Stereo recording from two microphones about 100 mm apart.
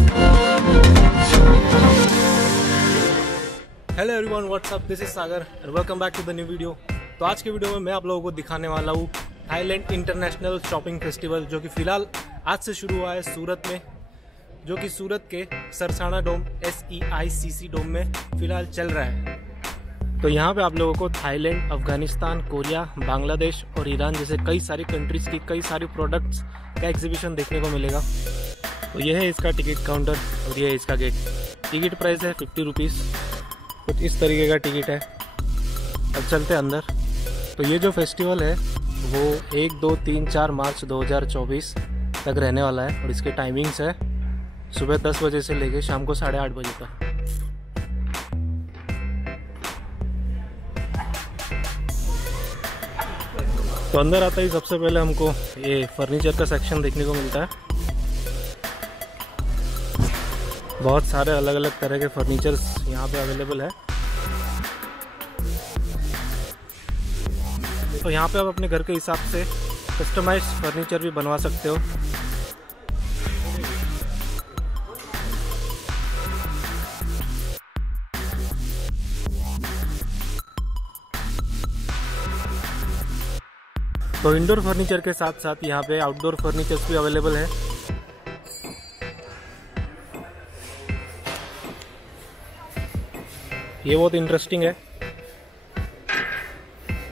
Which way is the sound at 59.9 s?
Centre (ahead or behind).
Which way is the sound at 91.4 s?
Centre (ahead or behind).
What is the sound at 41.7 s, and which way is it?
Music, centre (ahead or behind).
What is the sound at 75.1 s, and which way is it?
Music, centre (ahead or behind).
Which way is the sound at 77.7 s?
Centre (ahead or behind).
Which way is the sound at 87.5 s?
Centre (ahead or behind).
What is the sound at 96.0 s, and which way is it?
Music, 15° left (ahead or behind).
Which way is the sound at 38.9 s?
Centre (ahead or behind).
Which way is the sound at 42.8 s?
5° right (ahead or behind).